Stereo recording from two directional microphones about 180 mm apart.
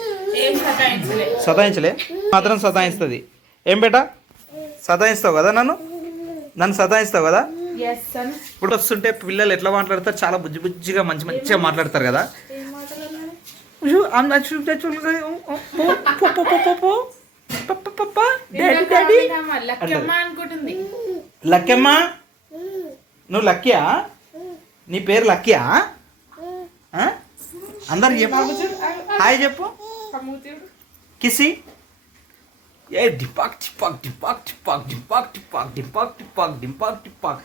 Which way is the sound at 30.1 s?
55° left (ahead or behind).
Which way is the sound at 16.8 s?
5° left (ahead or behind).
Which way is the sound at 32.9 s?
15° right (ahead or behind).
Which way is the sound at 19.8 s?
65° left (ahead or behind).